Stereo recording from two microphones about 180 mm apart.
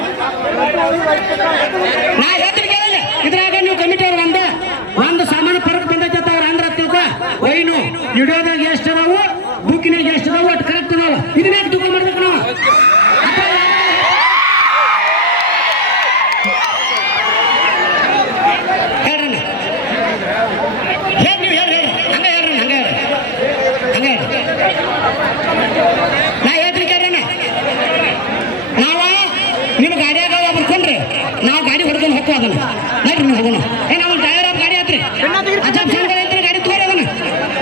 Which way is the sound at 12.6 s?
70° right (ahead or behind).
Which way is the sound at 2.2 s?
65° left (ahead or behind).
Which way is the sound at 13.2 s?
60° left (ahead or behind).